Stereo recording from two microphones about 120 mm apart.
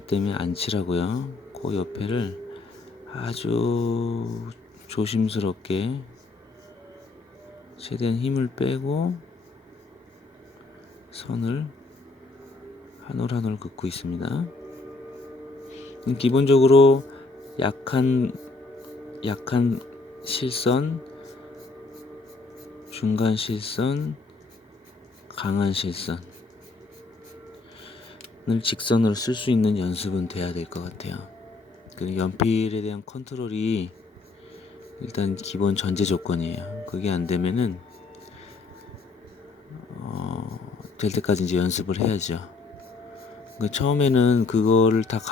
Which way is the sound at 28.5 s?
50° left (ahead or behind).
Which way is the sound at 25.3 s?
50° left (ahead or behind).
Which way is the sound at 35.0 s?
65° left (ahead or behind).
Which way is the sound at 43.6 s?
75° left (ahead or behind).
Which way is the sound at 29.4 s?
50° left (ahead or behind).